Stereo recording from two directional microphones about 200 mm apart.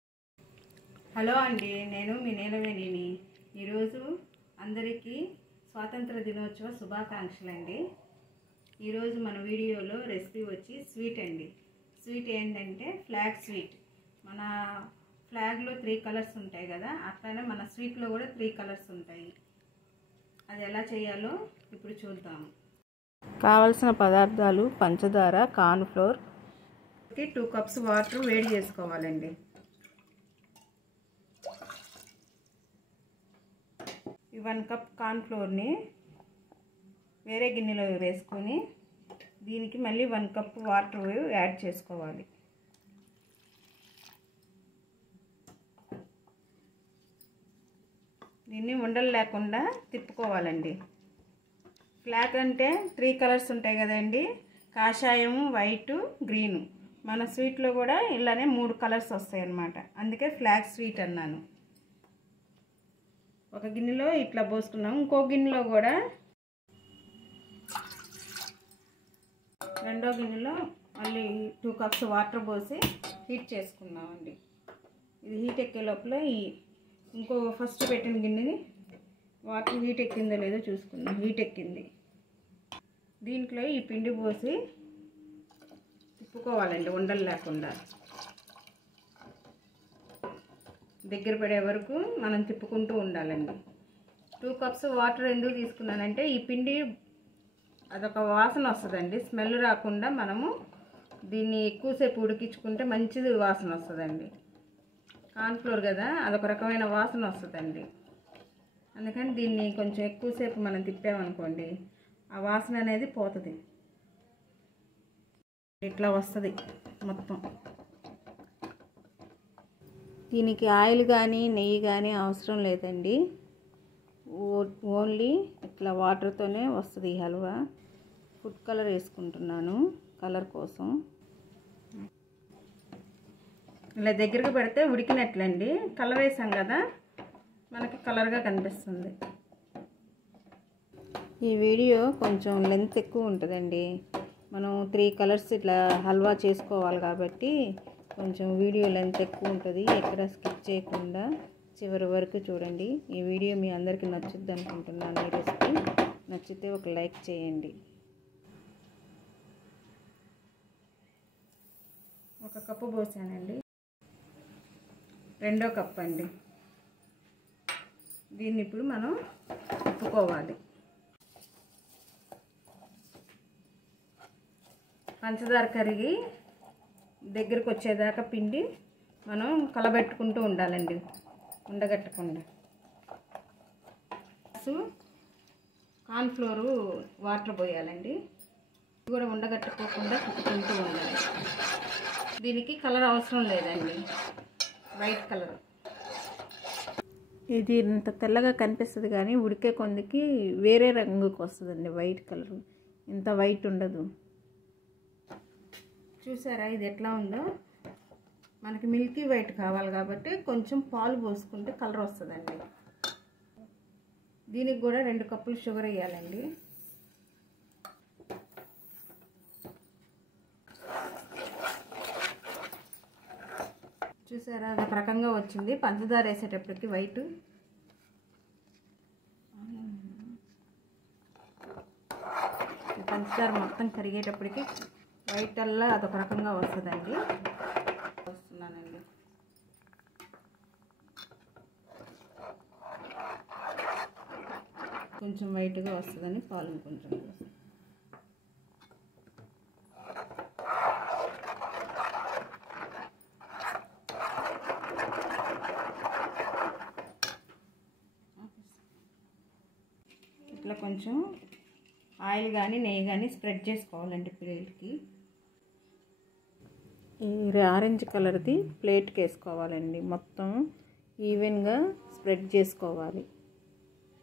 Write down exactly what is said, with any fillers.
Hello అండి, నేను మీ నీలవేణిని. ఈరోజు అందరికీ స్వాతంత్ర దినోత్సవ శుభాకాంక్షలు అండి. ఈరోజు మన వీడియోలో రెసిపీ వచ్చి స్వీట్ అండి. స్వీట్ ఏంటంటే ఫ్లాగ్ స్వీట్. మన ఫ్లాగ్లో త్రీ కలర్స్ ఉంటాయి కదా, అట్లానే మన స్వీట్లో కూడా త్రీ కలర్స్ ఉంటాయి. అది ఎలా చేయాలో ఇప్పుడు చూద్దాము. కావలసిన పదార్థాలు పంచదార, corn flour, two cups water వేడి చేసుకోవాలండి. ఈ వన్ కప్ కార్న్ ఫ్లోర్ని వేరే గిన్నెలో వేసుకొని దీనికి మళ్ళీ వన్ కప్ వాటర్ యాడ్ చేసుకోవాలి. దీన్ని ఉండలు లేకుండా తిప్పుకోవాలండి. ఫ్లాగ్ అంటే త్రీ కలర్స్ ఉంటాయి కదండి, కాషాయం, వైటు, గ్రీను. మన స్వీట్లో కూడా ఇలానే మూడు కలర్స్ వస్తాయి అన్నమాట, అందుకే ఫ్లాగ్ స్వీట్ అన్నాను. ఒక గిన్నెలో ఇట్లా పోసుకున్నాం, ఇంకో గిన్నెలో కూడా రెండో గిన్నెలో మళ్ళీ టూ కప్స్ వాటర్ పోసి హీట్ చేసుకున్నామండి. ఇది హీట్ ఎక్కే లోపల ఈ ఇంకో ఫస్ట్ పెట్టిన గిన్నెని వాటర్ హీట్ ఎక్కిందో లేదో చూసుకుందాం. హీట్ ఎక్కింది. దీంట్లో ఈ పిండి పోసి తిప్పుకోవాలండి ఉండలు లేకుండా. దగ్గర పడే వరకు మనం తిప్పుకుంటూ ఉండాలండి. టూ కప్స్ వాటర్ ఎందుకు తీసుకున్నానంటే ఈ పిండి అదొక వాసన వస్తుందండి, స్మెల్ రాకుండా మనము దీన్ని ఎక్కువసేపు ఉడికించుకుంటే మంచిది వాసన వస్తుందండి. కార్న్ఫ్లోర్ కదా, అదొక రకమైన వాసన వస్తుందండి. అందుకని దీన్ని కొంచెం ఎక్కువసేపు మనం తిప్పామనుకోండి ఆ వాసన అనేది పోతుంది. ఇట్లా వస్తుంది మొత్తం. దీనికి ఆయిల్ కానీ నెయ్యి కానీ అవసరం లేదండి, ఓన్లీ ఇట్లా వాటర్తోనే వస్తుంది ఈ హల్వా. ఫుడ్ కలర్ వేసుకుంటున్నాను కలర్ కోసం. ఇలా దగ్గరకు పెడితే ఉడికినట్లండి. కలర్ వేసాం కదా, మనకి కలర్గా కనిపిస్తుంది. ఈ వీడియో కొంచెం లెంత్ ఎక్కువ ఉంటుందండి. మనం త్రీ కలర్స్ ఇట్లా హల్వా చేసుకోవాలి కాబట్టి కొంచెం వీడియో లెంత్ ఎక్కువ ఉంటుంది. ఎక్కడ స్కిప్ చేయకుండా చివరి వరకు చూడండి. ఈ వీడియో మీ అందరికీ నచ్చుద్ది అనుకుంటున్నాను. ఈ రెసిపీ నచ్చితే ఒక లైక్ చేయండి. ఒక కప్పు పోసానండి, రెండో కప్ అండి. దీన్ని ఇప్పుడు మనం తిప్పుకోవాలి. పంచదార కరిగి దగ్గరకు వచ్చేదాకా పిండి మనం కలబెట్టుకుంటూ ఉండాలండి, ఉండగట్టకుండా. కార్న్ఫ్లోరు వాటర్ పోయాలండి, ఇది కూడా ఉండగట్టుకోకుండా తిప్పుకుంటూ ఉండాలి. దీనికి కలర్ అవసరం లేదండి, వైట్ కలర్. ఇది ఇంత తెల్లగా కనిపిస్తుంది కానీ ఉడికే కొందికి వేరే రంగుకి వస్తుందండి, వైట్ కలరు. ఇంత వైట్ ఉండదు. చూసారా ఇది ఎట్లా ఉందో? మనకి మిల్కీ వైట్ కావాలి కాబట్టి కొంచెం పాలు పోసుకుంటే కలర్ వస్తుందండి. దీనికి కూడా రెండు కప్పులు షుగర్ వేయాలండి. చూసారా ఒక రకంగా వచ్చింది. పంచదార వేసేటప్పటికి వైట్. పంచదార మొత్తం కరిగేటప్పటికి వైట్ అల్లా అదొక రకంగా వస్తుందండి. వస్తున్నానండి. కొంచెం వైట్గా వస్తుందని పాలు కొంచెం ఇట్లా కొంచెం ఆయిల్ కానీ నెయ్యి కానీ స్ప్రెడ్ చేసుకోవాలండి ప్లేట్కి. ఈ ఆరెంజ్ కలర్ది ప్లేట్కి వేసుకోవాలండి. మొత్తం ఈవెన్గా స్ప్రెడ్ చేసుకోవాలి.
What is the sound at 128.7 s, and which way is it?
Speech, 20° left (ahead or behind).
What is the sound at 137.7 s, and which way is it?
Speech, 5° left (ahead or behind).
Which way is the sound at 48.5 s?
5° left (ahead or behind).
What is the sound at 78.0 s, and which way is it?
Speech, 15° left (ahead or behind).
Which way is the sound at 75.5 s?
25° right (ahead or behind).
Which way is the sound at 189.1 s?
20° right (ahead or behind).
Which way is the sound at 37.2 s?
10° left (ahead or behind).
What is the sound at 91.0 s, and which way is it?
Speech, 10° left (ahead or behind).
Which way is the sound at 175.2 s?
5° left (ahead or behind).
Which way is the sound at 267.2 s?
15° left (ahead or behind).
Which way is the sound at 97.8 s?
10° left (ahead or behind).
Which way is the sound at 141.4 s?
15° left (ahead or behind).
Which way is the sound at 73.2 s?
15° right (ahead or behind).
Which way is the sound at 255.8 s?
10° left (ahead or behind).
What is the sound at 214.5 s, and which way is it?
Speech, 20° right (ahead or behind).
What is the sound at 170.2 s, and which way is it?
Speech, centre (ahead or behind).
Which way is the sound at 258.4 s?
25° right (ahead or behind).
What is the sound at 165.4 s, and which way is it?
Speech, centre (ahead or behind).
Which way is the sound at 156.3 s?
20° left (ahead or behind).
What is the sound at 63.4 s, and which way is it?
Speech, 5° left (ahead or behind).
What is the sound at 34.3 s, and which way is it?
A woman's voice, 10° left (ahead or behind).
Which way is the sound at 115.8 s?
5° left (ahead or behind).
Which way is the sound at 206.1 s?
20° right (ahead or behind).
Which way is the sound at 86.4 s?
15° left (ahead or behind).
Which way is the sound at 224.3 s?
20° right (ahead or behind).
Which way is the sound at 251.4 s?
5° left (ahead or behind).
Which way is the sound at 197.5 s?
10° left (ahead or behind).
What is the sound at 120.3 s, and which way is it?
Speech, 20° left (ahead or behind).